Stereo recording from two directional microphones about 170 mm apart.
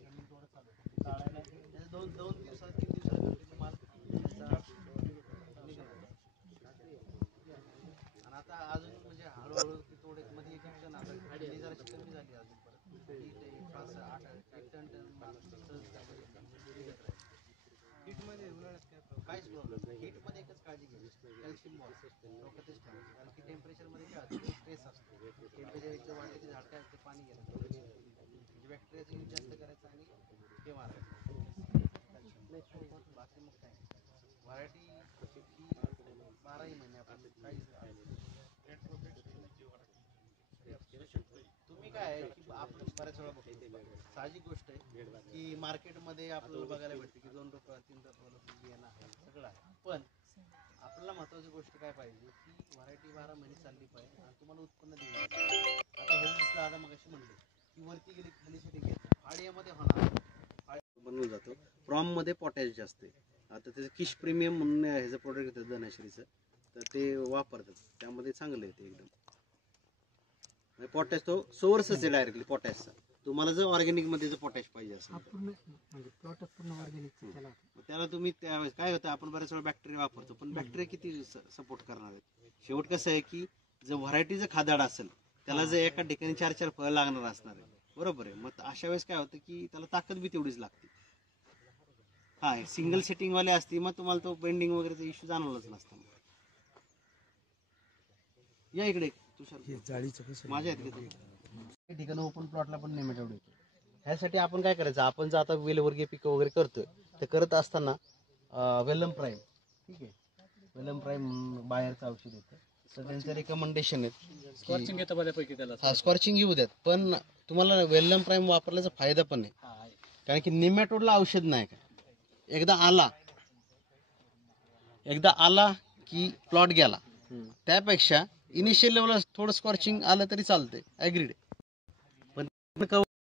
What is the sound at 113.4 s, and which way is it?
Speech, 40° right (ahead or behind).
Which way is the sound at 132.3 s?
20° right (ahead or behind).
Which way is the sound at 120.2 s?
60° right (ahead or behind).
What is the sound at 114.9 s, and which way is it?
A man's voice, 25° left (ahead or behind).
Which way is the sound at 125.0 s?
35° right (ahead or behind).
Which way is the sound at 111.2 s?
30° right (ahead or behind).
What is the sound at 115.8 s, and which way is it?
Speech, 60° right (ahead or behind).